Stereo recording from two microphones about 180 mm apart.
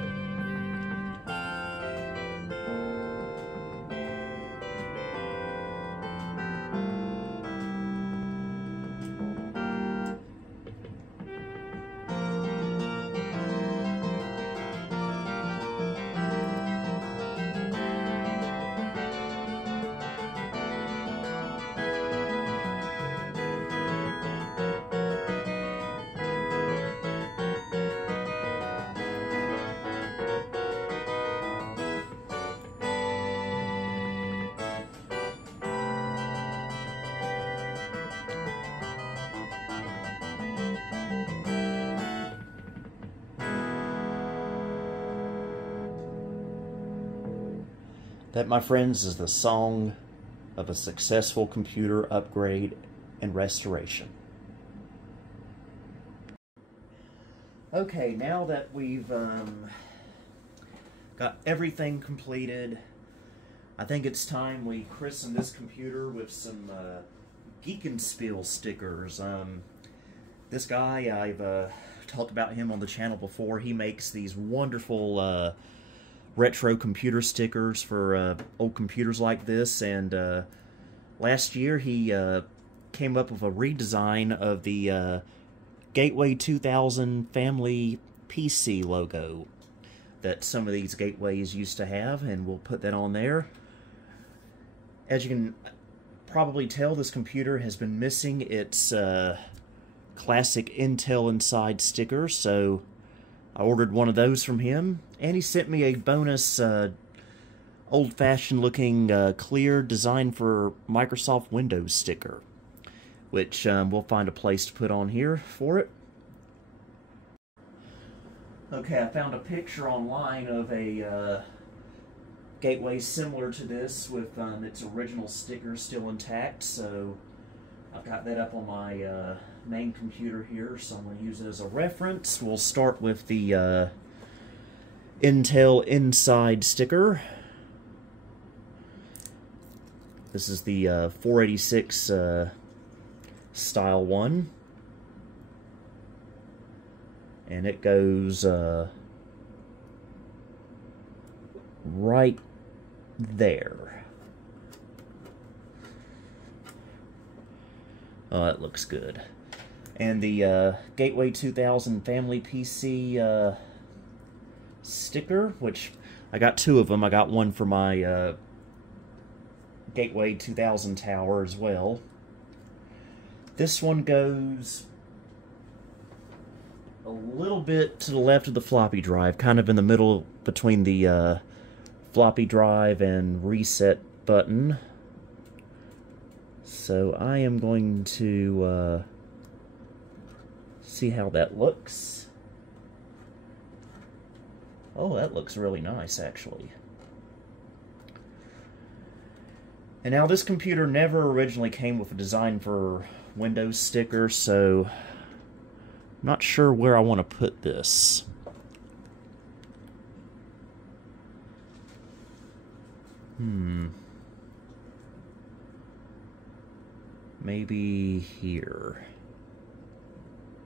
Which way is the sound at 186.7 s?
60° right (ahead or behind).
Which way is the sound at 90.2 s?
55° right (ahead or behind).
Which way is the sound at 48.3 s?
25° right (ahead or behind).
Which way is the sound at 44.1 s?
Centre (ahead or behind).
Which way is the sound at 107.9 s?
70° right (ahead or behind).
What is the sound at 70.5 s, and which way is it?
Speech, 70° right (ahead or behind).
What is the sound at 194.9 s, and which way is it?
Speech, 65° right (ahead or behind).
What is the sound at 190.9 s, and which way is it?
Speech, 60° right (ahead or behind).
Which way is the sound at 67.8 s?
75° right (ahead or behind).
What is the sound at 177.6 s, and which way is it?
Speech, 65° right (ahead or behind).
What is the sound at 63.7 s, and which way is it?
Speech, 70° right (ahead or behind).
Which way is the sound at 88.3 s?
40° right (ahead or behind).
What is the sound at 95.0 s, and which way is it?
Speech, 60° right (ahead or behind).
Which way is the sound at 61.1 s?
75° right (ahead or behind).